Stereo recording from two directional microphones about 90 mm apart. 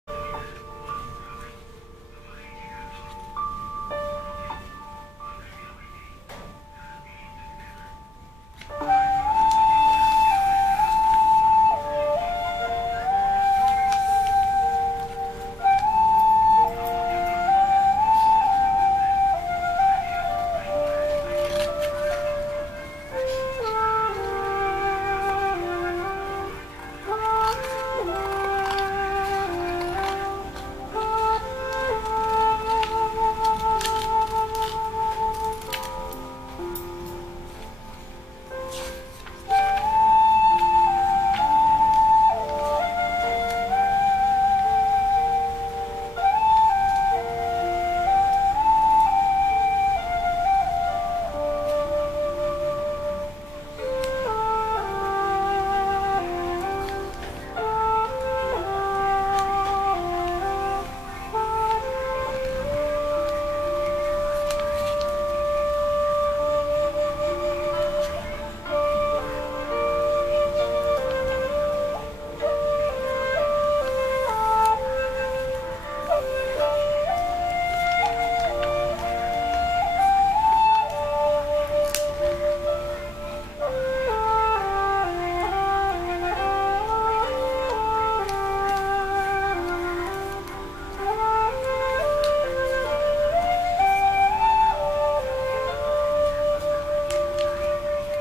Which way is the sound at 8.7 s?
25° left (ahead or behind).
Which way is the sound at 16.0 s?
25° left (ahead or behind).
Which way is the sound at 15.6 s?
30° left (ahead or behind).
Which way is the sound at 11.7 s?
20° left (ahead or behind).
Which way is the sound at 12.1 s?
30° left (ahead or behind).